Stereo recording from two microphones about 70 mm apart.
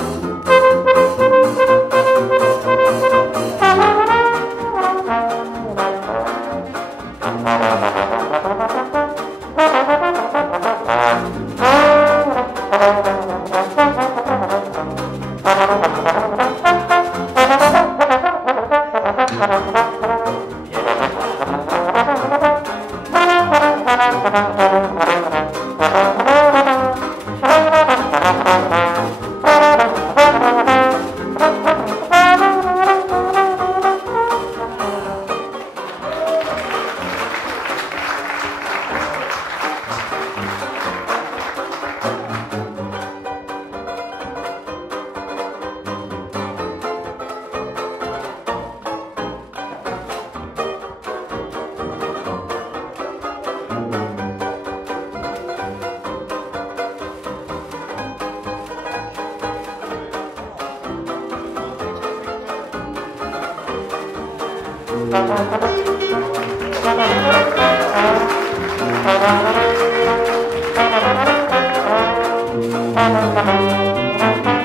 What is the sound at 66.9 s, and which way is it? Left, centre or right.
Music, right.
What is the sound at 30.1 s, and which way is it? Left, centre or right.
Trombone, centre.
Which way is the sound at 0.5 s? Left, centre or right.
Centre.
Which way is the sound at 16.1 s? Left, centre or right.
Centre.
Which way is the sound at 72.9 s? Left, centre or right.
Centre.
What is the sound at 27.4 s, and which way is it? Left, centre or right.
Brass instrument, centre.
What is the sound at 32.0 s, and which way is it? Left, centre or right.
Brass instrument, centre.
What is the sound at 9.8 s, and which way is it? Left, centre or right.
Brass instrument, centre.